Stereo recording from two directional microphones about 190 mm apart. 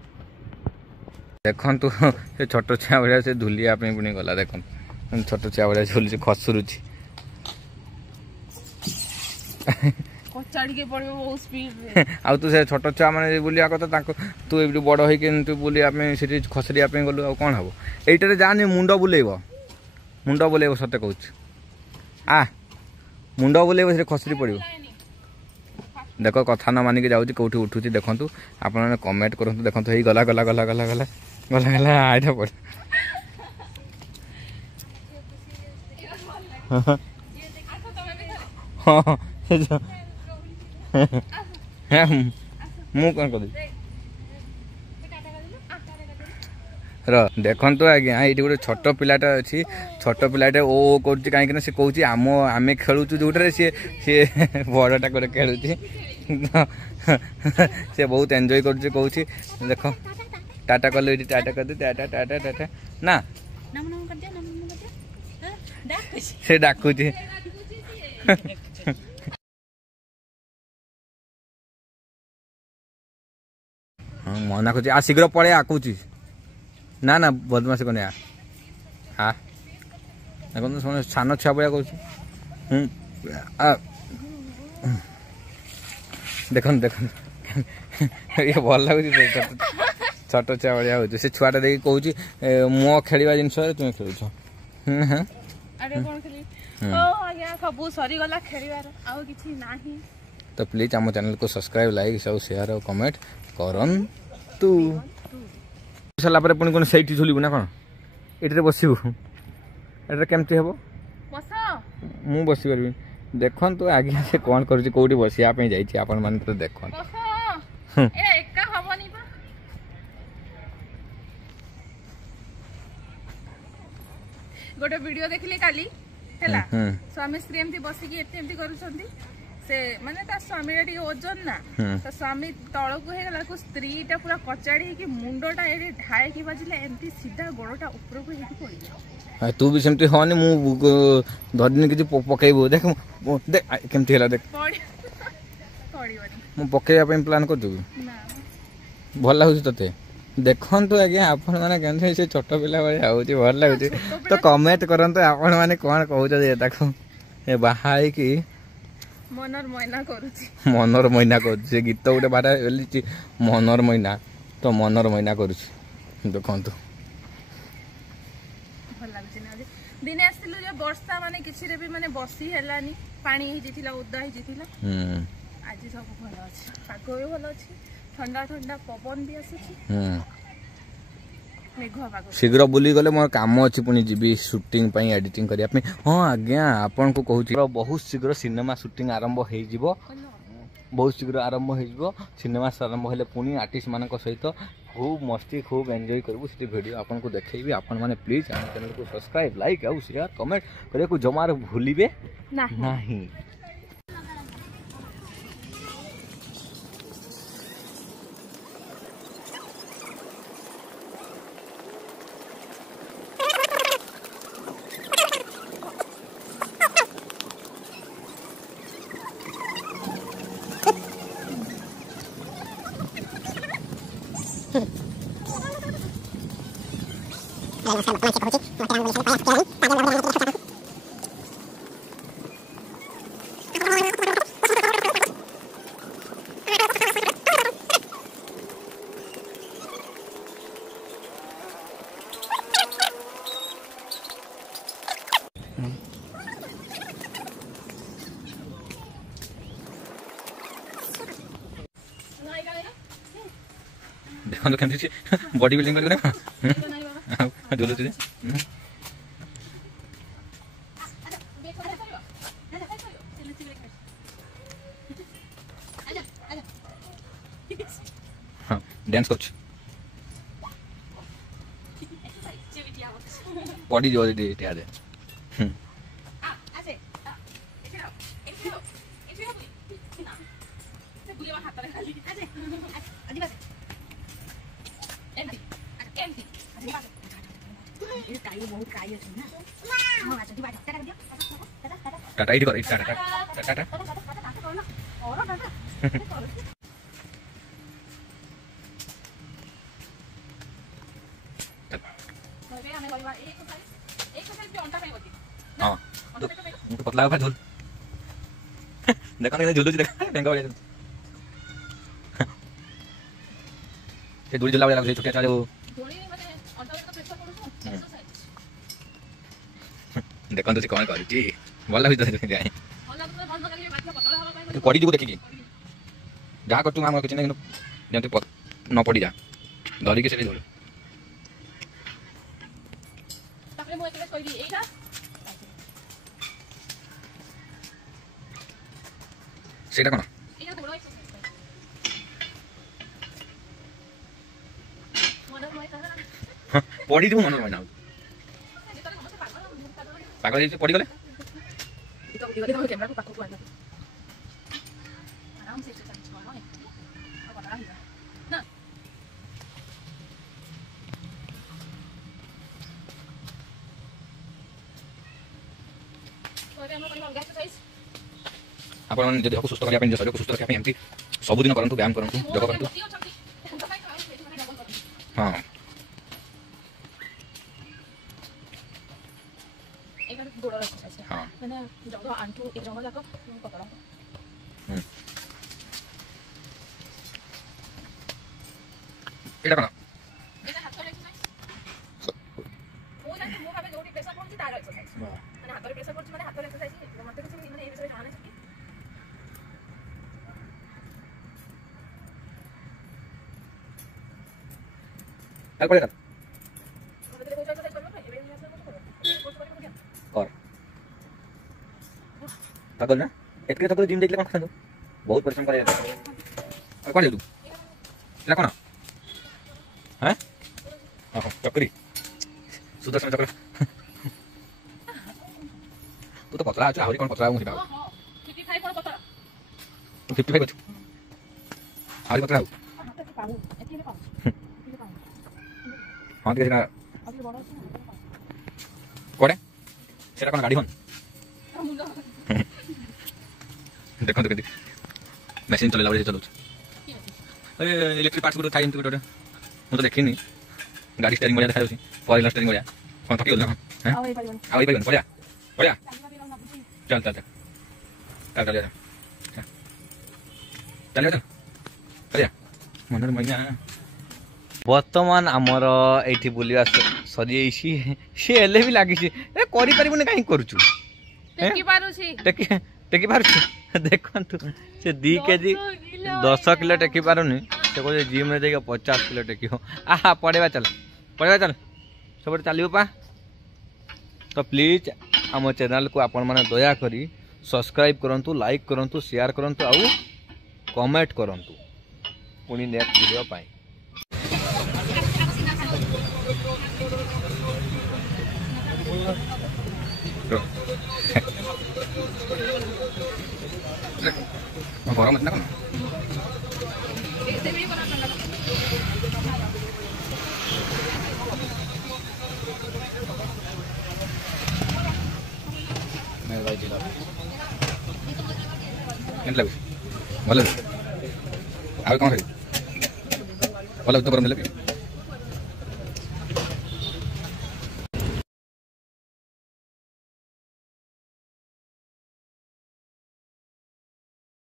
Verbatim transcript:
देखु से छोट छुआ भाया से झुलिया पुणी गला देख छोट छुआ भाया झुलुची खसुरुची आ तू से छोट छुआ मैंने बुलिया कथा तू ये बड़ हो बुलिया से खसरिया गलु आ कौन हम ये जानी मुंड बुलेब मुंड बुलेब सत्य कहूँ आ मुंड बुलेब से खसरी पड़ो देख कथा न मानिक जाऊँगी कौटी उठुची देखूँ आप कमेंट करूँ देखो ये गला गला गला गला गला गला गला आईटा पड़ हाँ मु कौन कर देखु आज्ञा ये गोटे छोट पिलाटा अच्छी छोट पिलाटे ओ कर कहीं सी कौच आम आम खेलुचु जो सी सी बड़टा कर खेलुची से बहुत एंजॉय कर कौच देख टाटा कल टाटा कर टाटा टाटा टाटा ना से डाकुची हाँ मना कर शीघ्र पड़े आकुची ना ना बदमाशी कने आ देखो सान छुआ भाया कौच देख देख ये भल लगुच छोट छुआ भाया हो से छुआटा देखिए कौच मो खेल जिन तुम खेलुच तो प्लीज आम चैनल को सब्सक्राइब लाइक सब शेयर और कमेंट करन तू सारापर पुणी कौन से झुलू ना कौन ये बसबू ये केमती हम मु बस पारि देखु तो आज्ञा से कौन कर कौटी बसापी जापन तो देख गोटे वीडियो देखली काली हैला स्वामी स्त्री एमती बसिकी एते एमती करूछंती से माने ता स्वामी रे ओजन ना तो स्वामी तळ को हे गला को स्त्री टा पूरा कचाड़ी की मुंडोटा एडी ढाए की बाजिले एमती सीधा गोड़ोटा ऊपर को हेती पड़ी आ तू भी सेमती होनी मु धरनी किछि पकैबो देख देख केमती हैला देख पड़ी पड़ीवनी मु पकैया पे प्लान कर दउ ना भल लागुछ तते देखन तो आज्ञा आपण माने केनथे से छोट पिला भाई आउची भल लागुची तो कमेंट करन तो आपण माने कोन कहउछ जे ताको ए बाहाई की मनर मैना करूची मनर मैना करूची गीत गोटे बारा बोली मनर मैना तो मनर मैना करूची देखन तो भल लागुची ना दिने आस्तिलु जे वर्षा माने किछि रे भी माने बसी हेलानी पानी हि जिथिला उद्दा हि जिथिला हम आज सब भल अछि पागो भी भल अछि ठंडा ठंडा पवन भी आसी शीघ्र बुली गले मोर काम अच्छी पुणी जी शूटिंग एडिटिंग करने हाँ आज्ञा आपन को कहूँ बहुत शीघ्र सिनेमा शूटिंग आरंभ हो बहुत शीघ्र आरंभ हो सिनेमा आरंभ हेले पुणी आर्टिस्ट मान सहित खूब मस्ती खूब एंजॉय करूँ से वीडियो आपन को देखी आपण मैंने प्लीज चैनल को सब्सक्राइब लाइक आउ शेयर कमेंट करने को जमार भूलिबे नहीं। देखो केमती बॉडी बिल्डिंग कर झुलुच हाँ डांस कोच बॉडी जो दे दे এটাও এটাও এটাও বলি না তে গুলি আমার হাতটা খালি আছে আদি বাস এমটি এমটি আদি বাস ये काई बहुत काई है ना हां अच्छा दी बात टाटा दियो टाटा टाटा इडी कर टाटा टाटा टाटा और टाटा ओके हमें बोलवा एक साइज एक साइज पे अंटा पे होती हां तो पतला है झोल देखो ना झोल देख महंगा हो जाए ये दूरी झोला वाला छोटे चले वो देखो तो कौन करूची भल लगे तो जाए पड़ी जीव देखिकी जहाँ कर आम किसी ना जमी न पड़ जा धरिकी से धर से कौन पड़ी मन मन पागल जे पड़ी गले तो उठी गले तो कैमरा को पाखो को आना आराम से चल छोड़ो है अब बता रही ना तो अरे हम लोग गैस एक्सरसाइज आपण जदि आपको सुस्त करिया पे शरीर को सुस्त रखिया पे एमती सब दिन करंतु व्यायाम करंतु योग करंतु हां गोड़ा एक्सरसाइज हां माने जब आंटू एक जगह जाको पकड़ा हम एटा कोन एटा हाथ एक्सरसाइज ओ जाके मो भाबे जोडी प्रेशर पड़छि तार एक्सरसाइज माने हाथ रे प्रेशर पड़छि माने हाथ रे एक्सरसाइज मते किछि माने ए विषय जाने छै आ पड़ेगा मते कोई एक्सरसाइज करबो ए बे एक्सरसाइज करो और पागल ना एतके तक जिम देखले कोन खांदो बहुत परिश्रम करे और कोन तू एला कोन हैं हां चक्री सुदर्शन चक्र तू तो पतला छ आहुरी कोन पतला मु हिबा पचपन कोन पतला पचपन बच आहुरी पतला पाऊ एतके पाऊ हां देखि ना अभी बड़ कोडे सेरा कोन गाड़ी हन देखो तो मशीन चलेला बड़े चलो ए इलेक्ट्रिक पार्ट्स गुलो थाई एमती गोटे मु तो देखिनी गाड़ी स्टीयरिंग बढ़िया देखा जाउची फोर व्हीलर स्टीयरिंग बढ़िया कोन फटी गेल ना हैं आ भाई आ भाई बढ़िया बढ़िया चल चल चल चल चल चल बढ़िया मन मजा वर्तमान आमर एठी बुलिया सरी सी से एले भी लागी सी ए करि परिबने काई करूछु टेकी पारू छी टेकी टेकी पारू छी देखंतु से दो केजी दस किलो टेकी पारुनी से को जिम रे देके पचास किलो टेकी हो आहा पड़ेबा चल पड़ेबा चल सब चलियो पा तो प्लीज आम चैनल को आपण माने दया करी सब्सक्राइब करंतु लाइक करंतु शेयर करंतु आ कमेंट करंतु पुनी नेक्स्ट वीडियो पाई गरम मत ना कौन मैं भाई जिला केन लागु भले आ कौन है भले तो गरम ले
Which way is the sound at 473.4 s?
15° left (ahead or behind).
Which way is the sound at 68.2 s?
10° left (ahead or behind).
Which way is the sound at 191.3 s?
5° left (ahead or behind).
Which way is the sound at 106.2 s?
5° left (ahead or behind).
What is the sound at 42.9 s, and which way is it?
A man's voice, 20° left (ahead or behind).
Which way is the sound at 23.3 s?
15° left (ahead or behind).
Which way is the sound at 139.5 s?
25° left (ahead or behind).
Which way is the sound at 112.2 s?
30° left (ahead or behind).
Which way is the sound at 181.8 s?
5° left (ahead or behind).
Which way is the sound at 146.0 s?
15° left (ahead or behind).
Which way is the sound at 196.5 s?
35° left (ahead or behind).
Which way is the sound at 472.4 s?
10° right (ahead or behind).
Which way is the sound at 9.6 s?
15° left (ahead or behind).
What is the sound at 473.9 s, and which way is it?
A man's voice, 10° right (ahead or behind).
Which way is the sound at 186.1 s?
10° left (ahead or behind).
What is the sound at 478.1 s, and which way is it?
A man's voice, 5° right (ahead or behind).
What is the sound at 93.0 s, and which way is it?
Speech, 20° left (ahead or behind).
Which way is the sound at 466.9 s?
15° left (ahead or behind).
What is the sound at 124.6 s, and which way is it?
A woman's voice, 20° left (ahead or behind).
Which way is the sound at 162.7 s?
20° left (ahead or behind).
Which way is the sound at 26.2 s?
10° left (ahead or behind).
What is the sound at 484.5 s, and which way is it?
A man's voice, 5° right (ahead or behind).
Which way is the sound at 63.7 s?
60° left (ahead or behind).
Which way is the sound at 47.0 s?
10° left (ahead or behind).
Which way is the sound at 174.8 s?
30° left (ahead or behind).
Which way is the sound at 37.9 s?
20° left (ahead or behind).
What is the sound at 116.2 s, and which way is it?
A woman's voice, 20° left (ahead or behind).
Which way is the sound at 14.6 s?
25° left (ahead or behind).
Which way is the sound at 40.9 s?
25° left (ahead or behind).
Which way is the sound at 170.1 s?
15° left (ahead or behind).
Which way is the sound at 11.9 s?
10° left (ahead or behind).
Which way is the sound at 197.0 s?
20° left (ahead or behind).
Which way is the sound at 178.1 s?
10° left (ahead or behind).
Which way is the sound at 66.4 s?
10° left (ahead or behind).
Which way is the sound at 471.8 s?
10° left (ahead or behind).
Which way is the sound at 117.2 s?
15° left (ahead or behind).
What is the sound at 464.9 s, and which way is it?
A man's voice, centre (ahead or behind).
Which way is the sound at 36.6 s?
25° left (ahead or behind).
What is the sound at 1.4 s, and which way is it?
Speech, 15° left (ahead or behind).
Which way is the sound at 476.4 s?
5° right (ahead or behind).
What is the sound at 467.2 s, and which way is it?
A man's voice, centre (ahead or behind).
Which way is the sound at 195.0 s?
10° left (ahead or behind).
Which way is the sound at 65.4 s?
50° left (ahead or behind).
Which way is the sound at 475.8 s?
5° left (ahead or behind).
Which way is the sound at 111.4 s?
20° left (ahead or behind).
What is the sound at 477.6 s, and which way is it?
Mechanisms, 10° left (ahead or behind).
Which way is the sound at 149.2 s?
25° left (ahead or behind).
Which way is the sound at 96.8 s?
10° left (ahead or behind).